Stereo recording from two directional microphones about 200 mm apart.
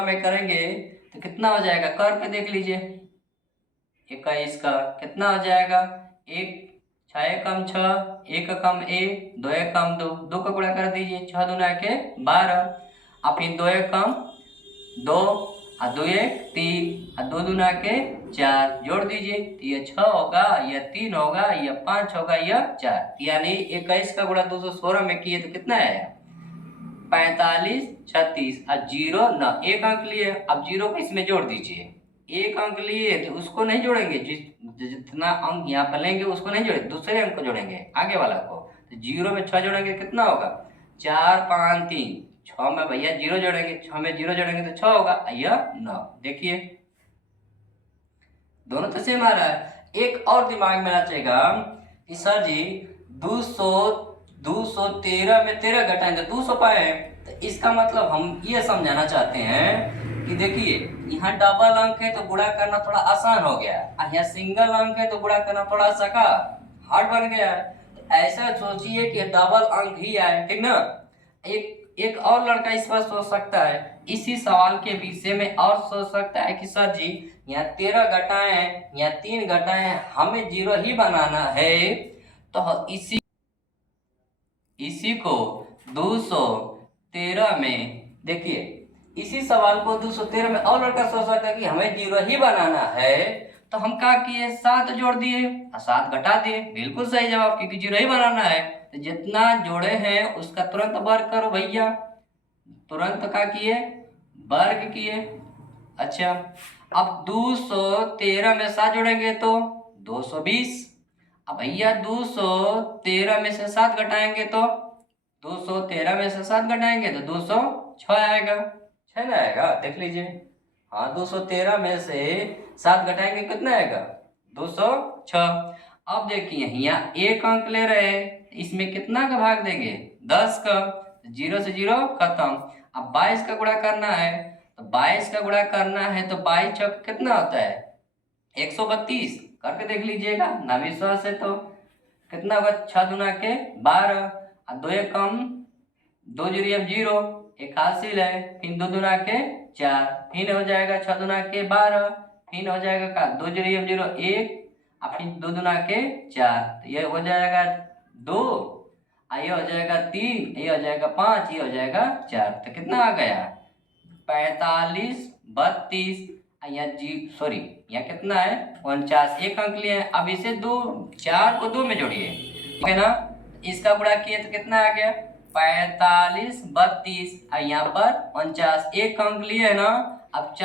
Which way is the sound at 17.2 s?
Centre (ahead or behind).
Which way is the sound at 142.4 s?
5° left (ahead or behind).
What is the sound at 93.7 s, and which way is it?
Speech, centre (ahead or behind).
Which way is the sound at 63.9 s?
15° right (ahead or behind).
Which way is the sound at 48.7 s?
10° right (ahead or behind).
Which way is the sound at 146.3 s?
5° left (ahead or behind).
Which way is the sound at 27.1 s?
10° right (ahead or behind).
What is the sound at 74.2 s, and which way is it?
A man's voice, centre (ahead or behind).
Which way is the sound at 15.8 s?
Centre (ahead or behind).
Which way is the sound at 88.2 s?
10° right (ahead or behind).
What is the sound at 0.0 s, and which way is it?
Speech, 10° right (ahead or behind).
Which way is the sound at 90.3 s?
10° right (ahead or behind).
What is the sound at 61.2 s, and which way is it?
Speech, 15° right (ahead or behind).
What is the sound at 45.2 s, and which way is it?
Speech, 10° right (ahead or behind).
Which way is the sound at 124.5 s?
10° right (ahead or behind).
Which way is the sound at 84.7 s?
Centre (ahead or behind).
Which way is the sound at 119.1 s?
10° right (ahead or behind).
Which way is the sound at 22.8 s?
5° right (ahead or behind).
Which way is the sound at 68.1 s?
15° right (ahead or behind).